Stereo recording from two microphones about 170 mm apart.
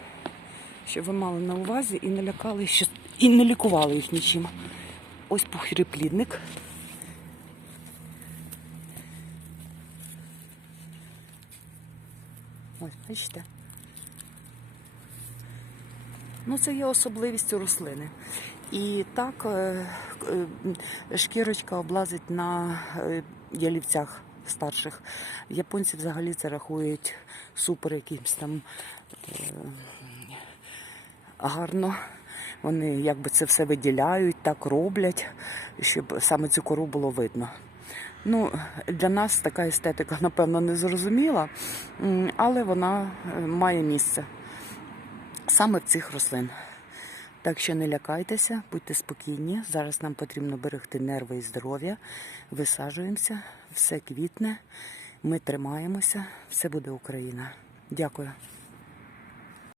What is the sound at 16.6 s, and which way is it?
Speech, 10° left (ahead or behind).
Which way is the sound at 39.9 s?
15° left (ahead or behind).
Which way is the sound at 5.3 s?
15° left (ahead or behind).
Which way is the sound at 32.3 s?
15° left (ahead or behind).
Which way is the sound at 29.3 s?
45° left (ahead or behind).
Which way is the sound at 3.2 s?
35° left (ahead or behind).